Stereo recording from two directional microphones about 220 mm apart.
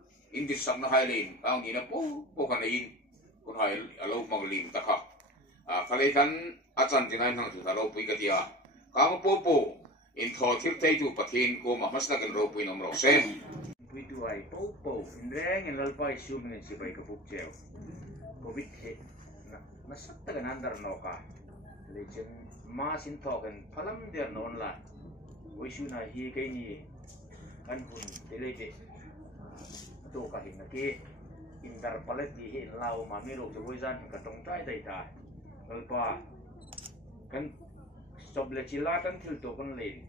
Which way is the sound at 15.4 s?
45° left (ahead or behind).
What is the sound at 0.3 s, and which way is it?
A man's voice, 40° left (ahead or behind).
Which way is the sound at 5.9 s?
45° left (ahead or behind).